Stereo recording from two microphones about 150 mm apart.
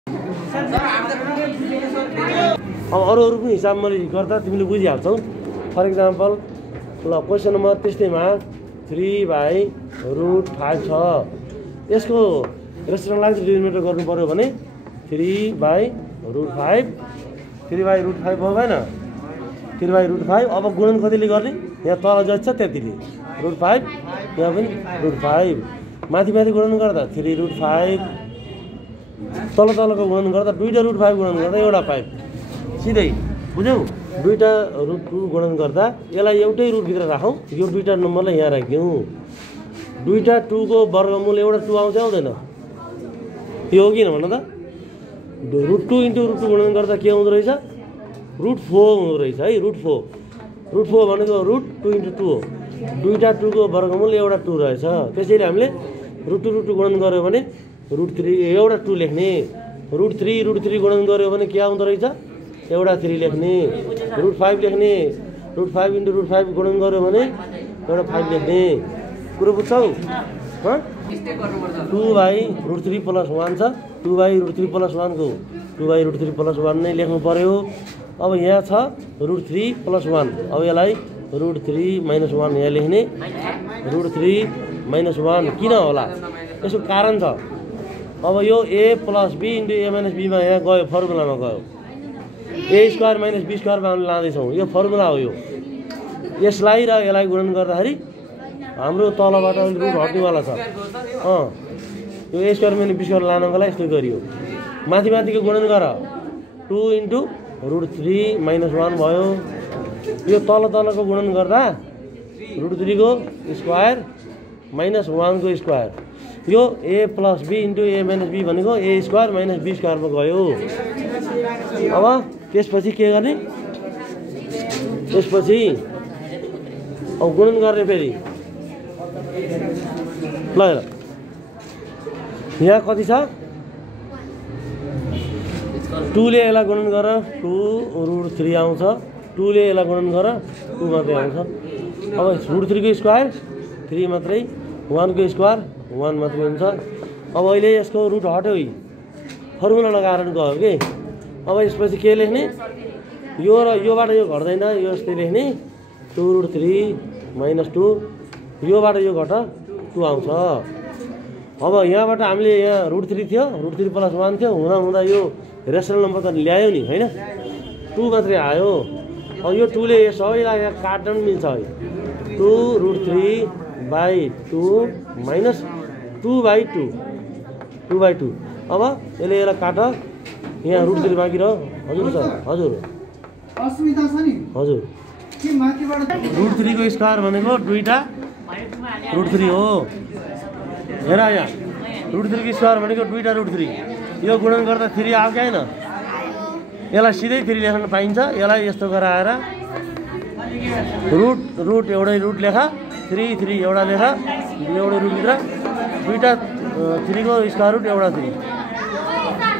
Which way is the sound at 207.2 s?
25° right (ahead or behind).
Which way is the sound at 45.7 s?
45° left (ahead or behind).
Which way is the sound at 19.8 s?
15° left (ahead or behind).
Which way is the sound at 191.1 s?
35° right (ahead or behind).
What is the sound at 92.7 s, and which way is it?
A man's voice, 50° left (ahead or behind).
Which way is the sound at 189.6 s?
50° right (ahead or behind).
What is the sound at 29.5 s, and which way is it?
A man's voice, 40° left (ahead or behind).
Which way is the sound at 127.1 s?
40° left (ahead or behind).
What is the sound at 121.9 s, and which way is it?
A man's voice, 40° left (ahead or behind).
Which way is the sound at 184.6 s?
40° left (ahead or behind).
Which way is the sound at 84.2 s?
45° left (ahead or behind).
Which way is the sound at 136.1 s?
45° left (ahead or behind).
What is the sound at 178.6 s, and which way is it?
A man's voice, 40° left (ahead or behind).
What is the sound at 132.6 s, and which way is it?
A man's voice, 35° left (ahead or behind).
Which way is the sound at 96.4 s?
45° left (ahead or behind).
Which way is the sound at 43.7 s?
50° left (ahead or behind).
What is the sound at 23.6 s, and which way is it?
A man's voice, 35° left (ahead or behind).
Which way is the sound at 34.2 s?
30° left (ahead or behind).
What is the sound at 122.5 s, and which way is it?
Speech, 55° left (ahead or behind).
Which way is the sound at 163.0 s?
45° left (ahead or behind).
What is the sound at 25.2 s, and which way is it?
A man's voice, 35° left (ahead or behind).